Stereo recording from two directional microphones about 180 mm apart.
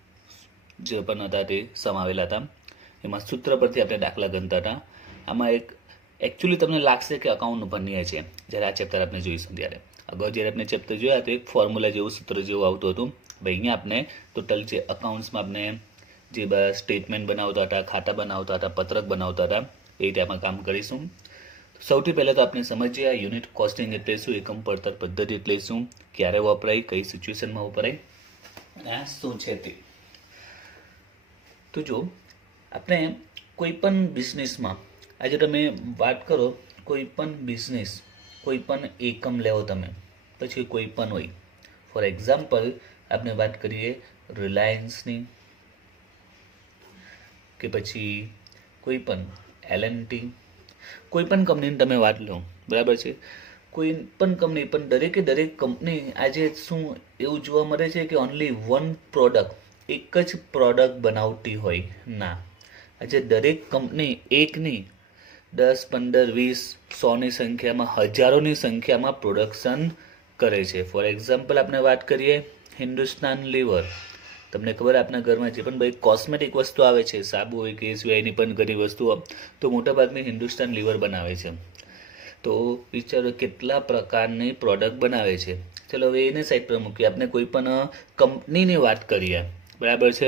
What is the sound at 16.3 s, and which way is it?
Speech, 50° right (ahead or behind).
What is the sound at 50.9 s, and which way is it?
Speech, 65° right (ahead or behind).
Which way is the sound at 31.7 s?
60° right (ahead or behind).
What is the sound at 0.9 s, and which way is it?
Speech, 40° right (ahead or behind).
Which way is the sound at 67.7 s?
55° right (ahead or behind).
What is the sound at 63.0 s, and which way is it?
Speech, 70° right (ahead or behind).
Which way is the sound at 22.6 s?
40° right (ahead or behind).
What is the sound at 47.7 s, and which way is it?
Speech, 60° right (ahead or behind).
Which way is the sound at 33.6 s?
70° right (ahead or behind).